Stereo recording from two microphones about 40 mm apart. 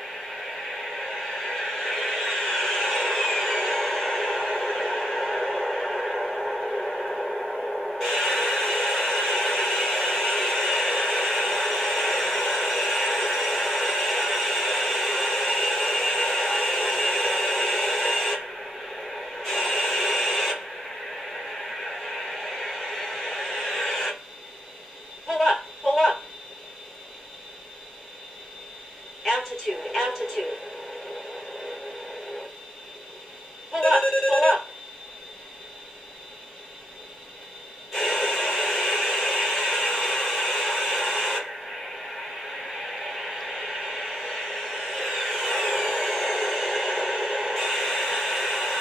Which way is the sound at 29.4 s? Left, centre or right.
Centre.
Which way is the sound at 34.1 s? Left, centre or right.
Centre.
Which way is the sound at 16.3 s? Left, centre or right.
Centre.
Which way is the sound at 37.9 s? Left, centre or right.
Centre.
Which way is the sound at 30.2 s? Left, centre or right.
Centre.